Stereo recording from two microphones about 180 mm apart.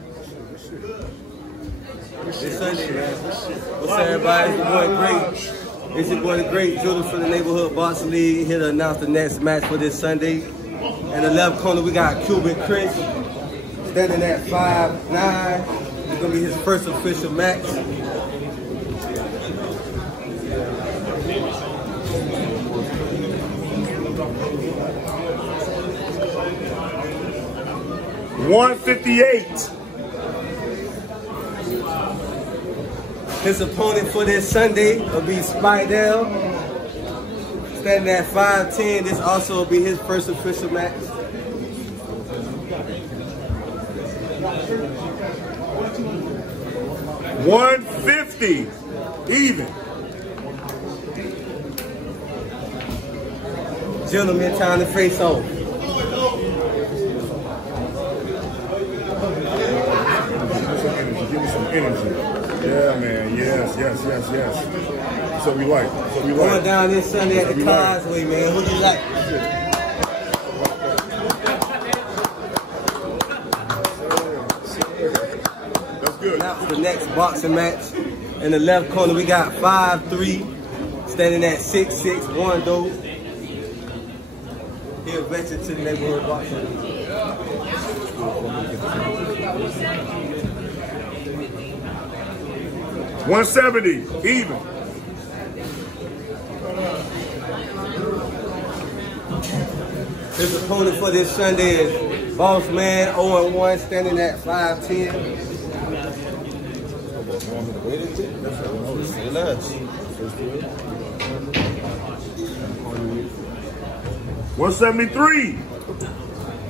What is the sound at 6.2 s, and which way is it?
A man's voice, 10° right (ahead or behind).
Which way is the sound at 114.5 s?
10° right (ahead or behind).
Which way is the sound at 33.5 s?
Centre (ahead or behind).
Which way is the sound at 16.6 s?
10° right (ahead or behind).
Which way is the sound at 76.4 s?
5° right (ahead or behind).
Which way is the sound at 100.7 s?
15° left (ahead or behind).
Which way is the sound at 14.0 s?
15° right (ahead or behind).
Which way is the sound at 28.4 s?
10° right (ahead or behind).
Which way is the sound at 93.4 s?
5° right (ahead or behind).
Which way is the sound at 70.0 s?
45° right (ahead or behind).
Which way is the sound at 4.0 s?
5° right (ahead or behind).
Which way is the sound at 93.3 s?
10° right (ahead or behind).